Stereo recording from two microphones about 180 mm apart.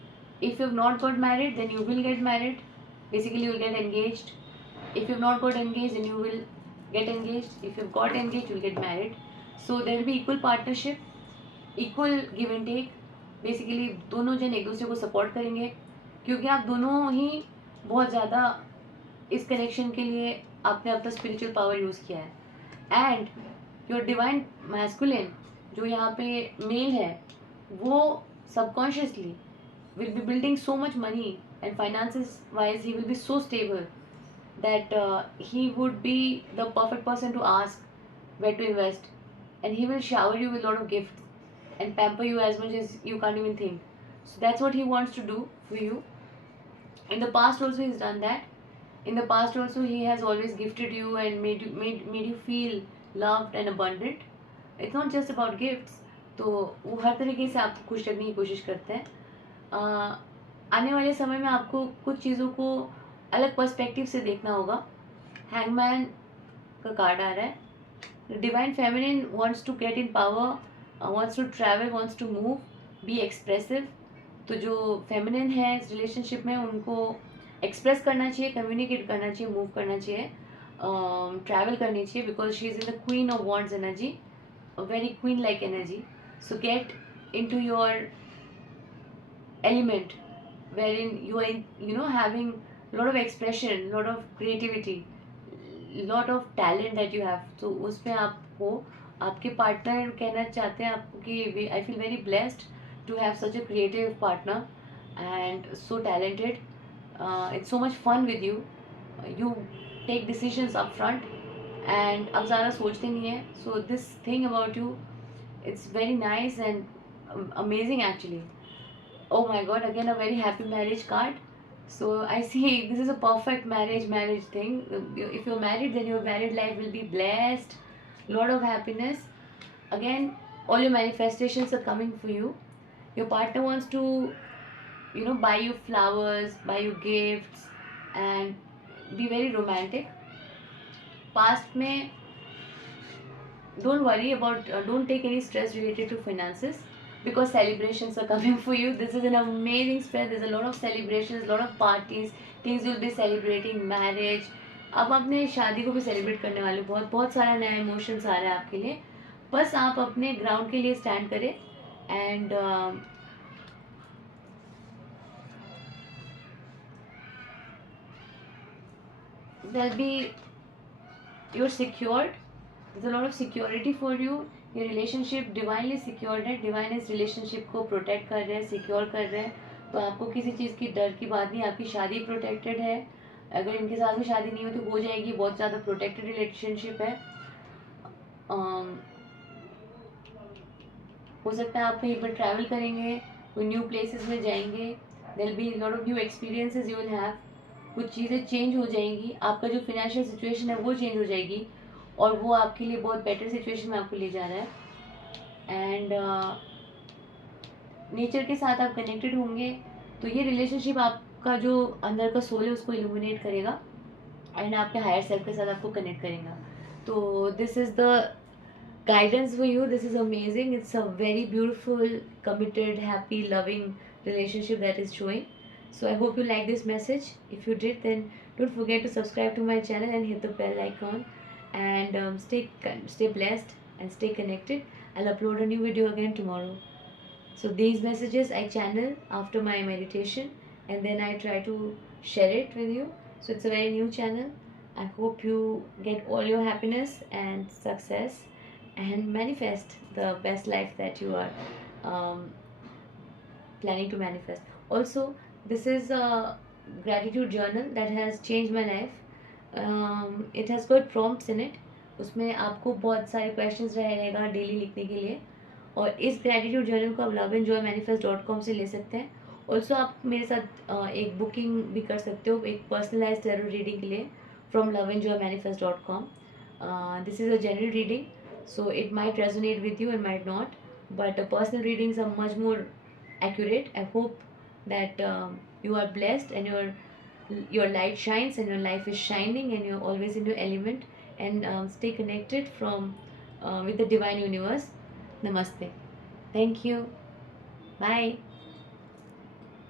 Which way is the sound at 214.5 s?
30° right (ahead or behind).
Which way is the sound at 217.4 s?
40° right (ahead or behind).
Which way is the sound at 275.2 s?
45° right (ahead or behind).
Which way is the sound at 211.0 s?
30° right (ahead or behind).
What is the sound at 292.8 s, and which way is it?
A woman's voice, 45° right (ahead or behind).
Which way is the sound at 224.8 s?
40° right (ahead or behind).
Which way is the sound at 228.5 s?
45° right (ahead or behind).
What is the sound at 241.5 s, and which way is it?
A woman's voice, 45° right (ahead or behind).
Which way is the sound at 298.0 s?
40° right (ahead or behind).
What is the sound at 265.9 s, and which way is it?
A woman's voice, 45° right (ahead or behind).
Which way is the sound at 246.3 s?
40° right (ahead or behind).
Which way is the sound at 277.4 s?
45° right (ahead or behind).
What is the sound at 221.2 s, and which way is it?
Speech, 45° right (ahead or behind).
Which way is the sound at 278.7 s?
45° right (ahead or behind).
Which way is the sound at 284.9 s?
45° right (ahead or behind).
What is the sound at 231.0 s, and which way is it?
A woman's voice, 45° right (ahead or behind).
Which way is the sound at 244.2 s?
40° right (ahead or behind).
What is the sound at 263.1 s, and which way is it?
A woman's voice, 45° right (ahead or behind).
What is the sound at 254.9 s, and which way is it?
A woman's voice, 45° right (ahead or behind).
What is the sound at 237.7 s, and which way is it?
A woman's voice, 40° right (ahead or behind).